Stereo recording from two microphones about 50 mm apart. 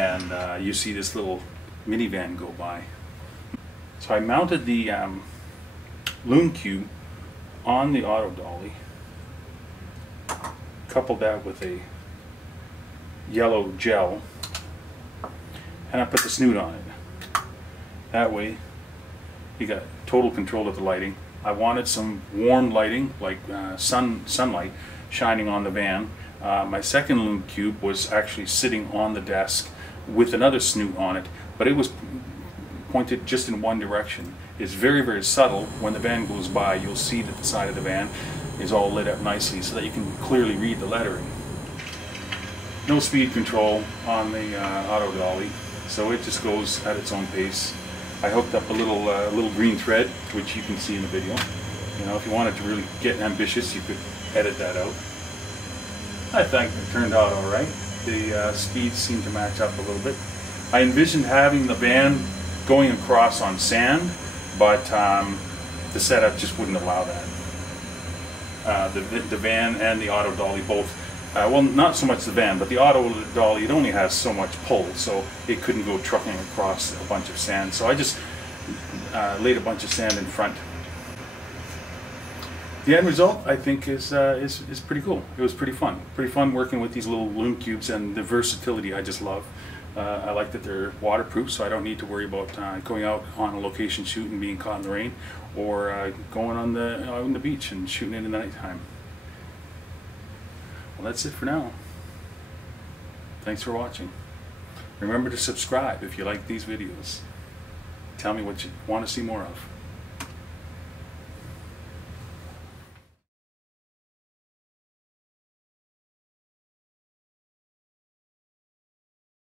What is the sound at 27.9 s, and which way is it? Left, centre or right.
Speech, centre.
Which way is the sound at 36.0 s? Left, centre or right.
Left.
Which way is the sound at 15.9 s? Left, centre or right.
Centre.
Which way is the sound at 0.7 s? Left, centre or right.
Centre.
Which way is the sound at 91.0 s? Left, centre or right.
Centre.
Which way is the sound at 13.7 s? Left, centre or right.
Centre.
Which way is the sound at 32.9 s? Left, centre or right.
Centre.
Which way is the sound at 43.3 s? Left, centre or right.
Centre.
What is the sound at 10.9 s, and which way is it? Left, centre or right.
Speech, centre.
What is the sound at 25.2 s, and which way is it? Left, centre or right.
Speech, centre.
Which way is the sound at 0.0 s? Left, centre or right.
Centre.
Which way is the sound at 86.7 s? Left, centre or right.
Centre.